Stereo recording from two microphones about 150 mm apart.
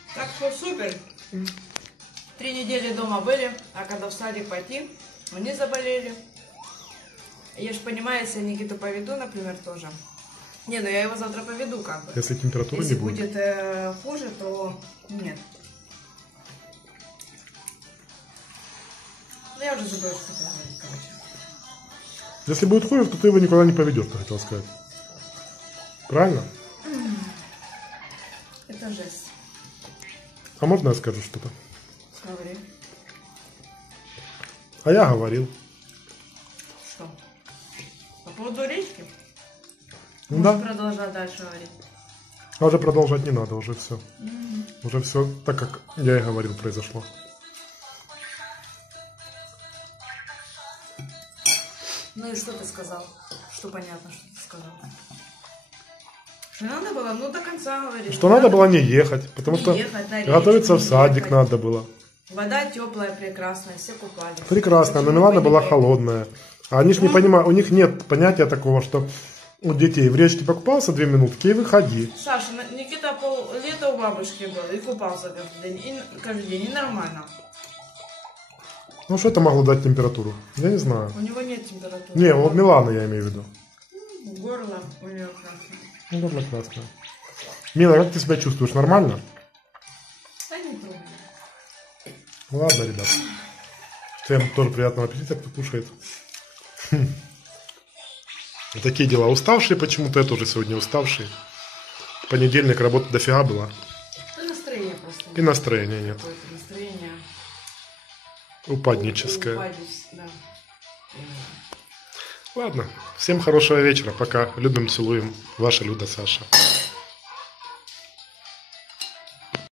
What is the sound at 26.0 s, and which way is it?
Music, 10° left (ahead or behind).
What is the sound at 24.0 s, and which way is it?
Speech, 10° left (ahead or behind).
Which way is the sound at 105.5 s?
Centre (ahead or behind).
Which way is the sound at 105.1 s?
5° right (ahead or behind).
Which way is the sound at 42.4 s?
15° left (ahead or behind).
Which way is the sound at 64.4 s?
25° left (ahead or behind).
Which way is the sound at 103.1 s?
5° left (ahead or behind).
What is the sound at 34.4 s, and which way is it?
Music, 10° left (ahead or behind).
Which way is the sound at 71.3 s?
20° left (ahead or behind).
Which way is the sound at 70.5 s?
5° left (ahead or behind).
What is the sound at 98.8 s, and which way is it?
Speech, 5° left (ahead or behind).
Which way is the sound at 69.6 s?
25° left (ahead or behind).